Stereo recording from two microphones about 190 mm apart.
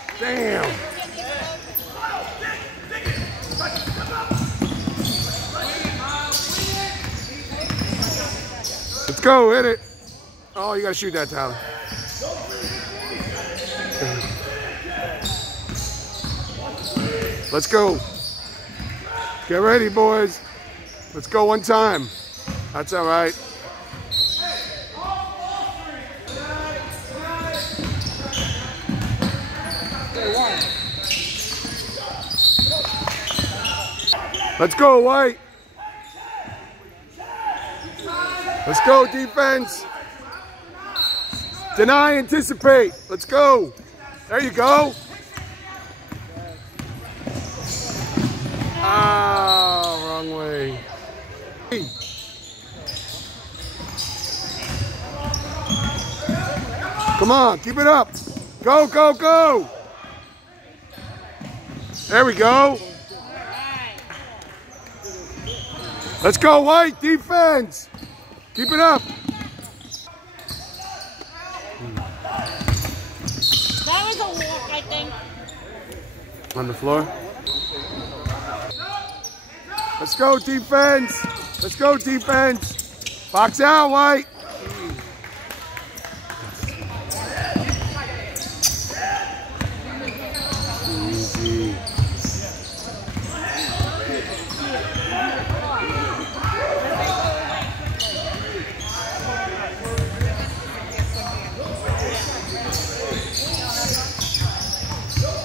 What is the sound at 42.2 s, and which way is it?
Speech, 10° left (ahead or behind).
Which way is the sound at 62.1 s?
5° right (ahead or behind).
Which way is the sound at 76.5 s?
10° right (ahead or behind).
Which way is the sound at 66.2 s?
5° right (ahead or behind).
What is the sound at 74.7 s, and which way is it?
Music, 30° left (ahead or behind).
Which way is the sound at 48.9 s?
5° right (ahead or behind).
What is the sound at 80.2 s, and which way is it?
Speech, 15° right (ahead or behind).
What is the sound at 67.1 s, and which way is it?
Speech, 15° left (ahead or behind).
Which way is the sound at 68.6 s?
5° right (ahead or behind).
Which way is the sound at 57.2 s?
20° right (ahead or behind).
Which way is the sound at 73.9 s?
25° left (ahead or behind).